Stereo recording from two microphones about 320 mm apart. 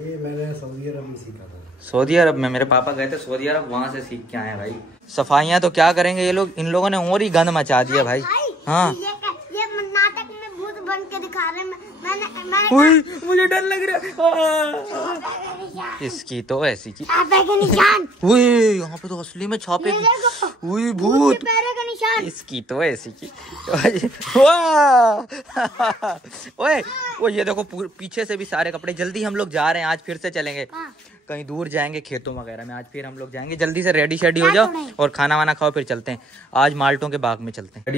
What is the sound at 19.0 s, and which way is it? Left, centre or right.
Speech, centre.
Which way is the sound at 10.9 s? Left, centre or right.
Centre.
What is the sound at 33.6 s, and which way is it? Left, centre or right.
Speech, centre.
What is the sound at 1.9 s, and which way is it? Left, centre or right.
Speech, centre.